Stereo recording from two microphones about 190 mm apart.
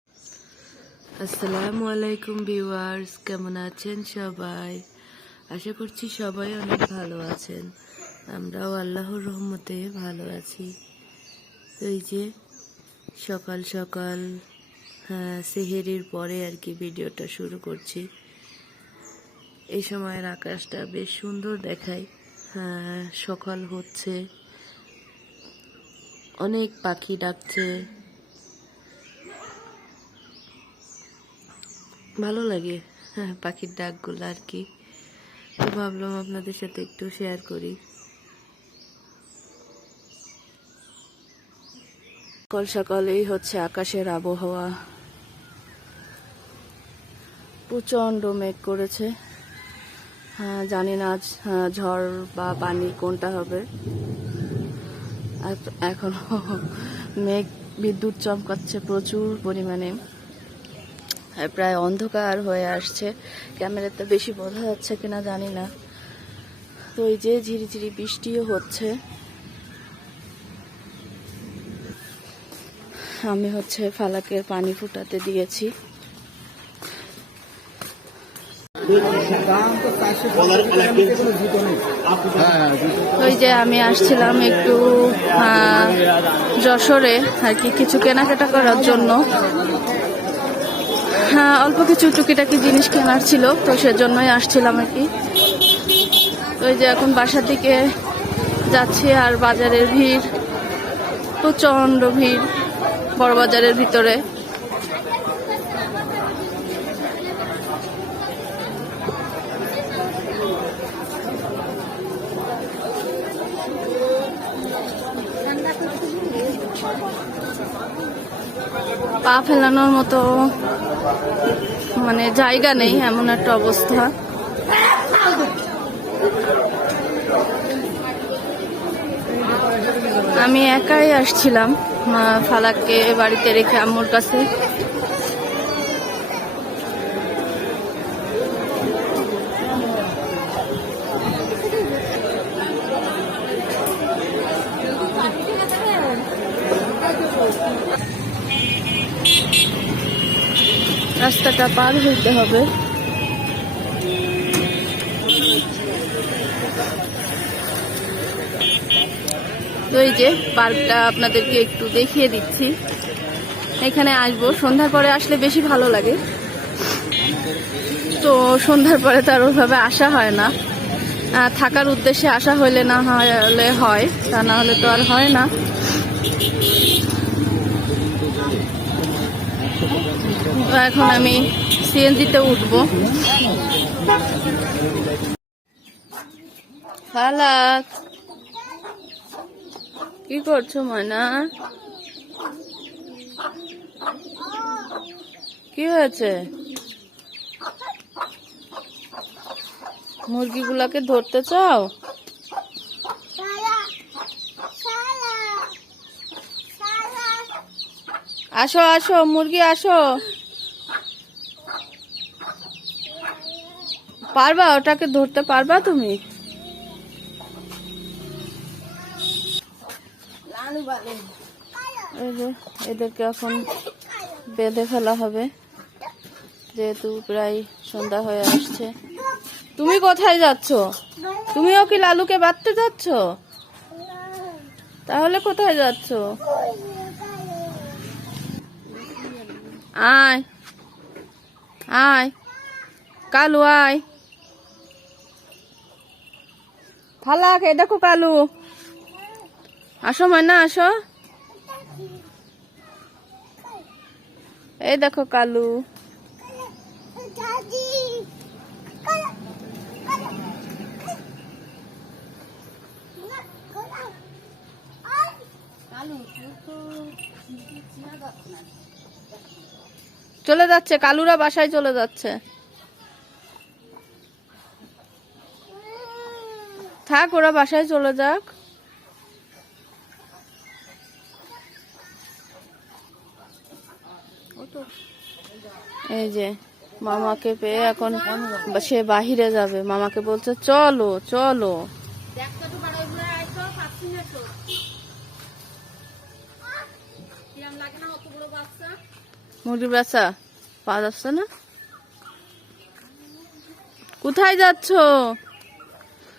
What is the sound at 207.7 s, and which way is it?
Chicken, 55° right (ahead or behind).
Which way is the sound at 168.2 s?
Centre (ahead or behind).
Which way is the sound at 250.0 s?
Centre (ahead or behind).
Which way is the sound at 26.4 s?
25° right (ahead or behind).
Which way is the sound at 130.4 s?
Centre (ahead or behind).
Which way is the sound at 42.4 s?
Centre (ahead or behind).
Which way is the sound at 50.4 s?
10° left (ahead or behind).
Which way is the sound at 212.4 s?
60° right (ahead or behind).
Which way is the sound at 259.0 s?
10° right (ahead or behind).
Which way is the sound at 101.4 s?
Centre (ahead or behind).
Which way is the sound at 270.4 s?
Centre (ahead or behind).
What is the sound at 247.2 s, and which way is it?
Speech, 15° right (ahead or behind).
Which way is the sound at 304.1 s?
Centre (ahead or behind).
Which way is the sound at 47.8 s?
10° left (ahead or behind).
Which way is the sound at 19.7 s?
10° right (ahead or behind).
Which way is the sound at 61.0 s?
Centre (ahead or behind).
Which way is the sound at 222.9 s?
5° left (ahead or behind).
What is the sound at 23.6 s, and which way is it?
Speech, 10° right (ahead or behind).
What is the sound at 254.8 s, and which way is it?
Speech, centre (ahead or behind).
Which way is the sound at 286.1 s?
Centre (ahead or behind).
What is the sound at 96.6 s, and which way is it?
Speech, 5° right (ahead or behind).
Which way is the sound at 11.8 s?
10° left (ahead or behind).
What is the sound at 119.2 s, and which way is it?
A woman's voice, centre (ahead or behind).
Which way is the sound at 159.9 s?
Centre (ahead or behind).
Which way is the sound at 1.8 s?
10° right (ahead or behind).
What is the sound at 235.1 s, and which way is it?
A woman's voice, 10° left (ahead or behind).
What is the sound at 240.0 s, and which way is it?
Speech, 5° right (ahead or behind).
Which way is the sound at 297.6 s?
55° left (ahead or behind).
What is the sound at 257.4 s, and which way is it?
Child singing, 15° right (ahead or behind).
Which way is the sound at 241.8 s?
Centre (ahead or behind).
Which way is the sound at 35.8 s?
Centre (ahead or behind).